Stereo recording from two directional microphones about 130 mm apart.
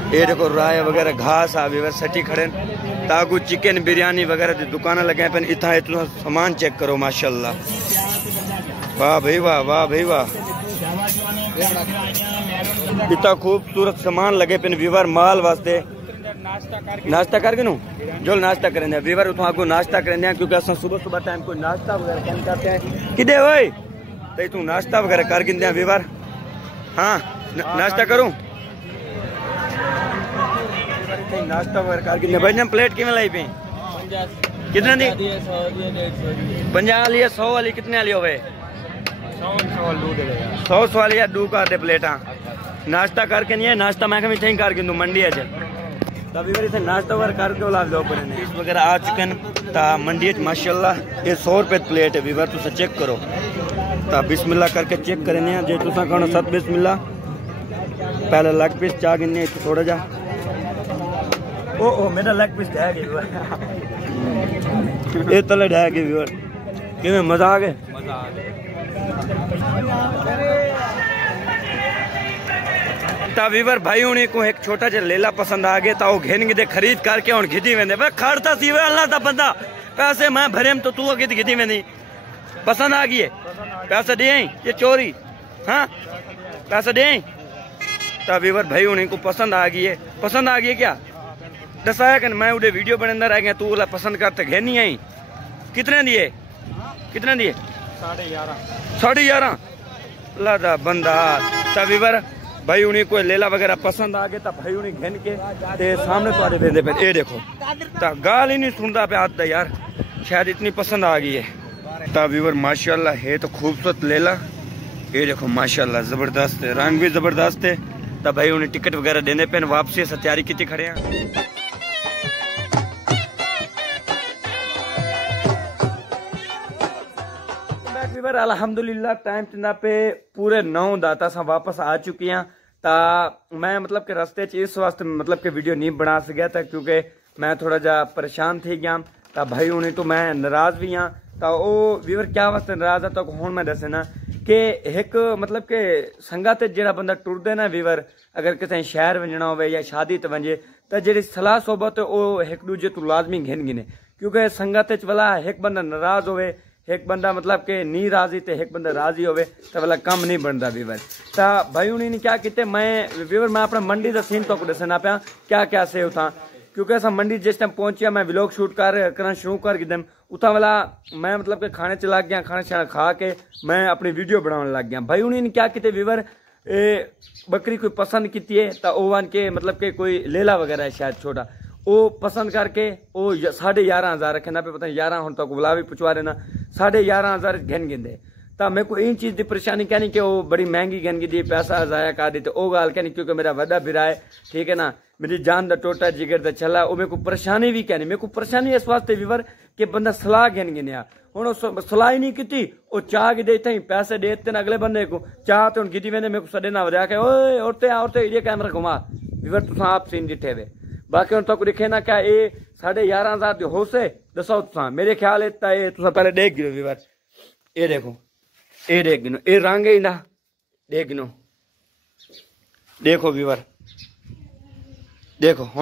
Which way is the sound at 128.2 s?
5° left (ahead or behind).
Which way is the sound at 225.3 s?
10° left (ahead or behind).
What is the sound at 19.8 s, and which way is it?
Speech, 20° left (ahead or behind).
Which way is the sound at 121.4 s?
35° right (ahead or behind).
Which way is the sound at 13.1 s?
10° left (ahead or behind).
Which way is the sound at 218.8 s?
10° left (ahead or behind).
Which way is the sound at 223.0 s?
10° left (ahead or behind).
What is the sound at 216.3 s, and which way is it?
Speech, 10° left (ahead or behind).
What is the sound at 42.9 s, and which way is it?
Speech, 30° left (ahead or behind).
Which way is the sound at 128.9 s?
15° left (ahead or behind).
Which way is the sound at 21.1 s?
Centre (ahead or behind).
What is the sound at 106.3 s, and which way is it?
A man's voice, 40° left (ahead or behind).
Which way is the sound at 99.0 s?
10° left (ahead or behind).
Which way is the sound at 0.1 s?
Centre (ahead or behind).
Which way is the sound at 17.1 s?
10° left (ahead or behind).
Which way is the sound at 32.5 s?
15° left (ahead or behind).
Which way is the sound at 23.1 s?
20° left (ahead or behind).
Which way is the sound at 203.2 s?
15° left (ahead or behind).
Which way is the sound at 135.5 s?
15° left (ahead or behind).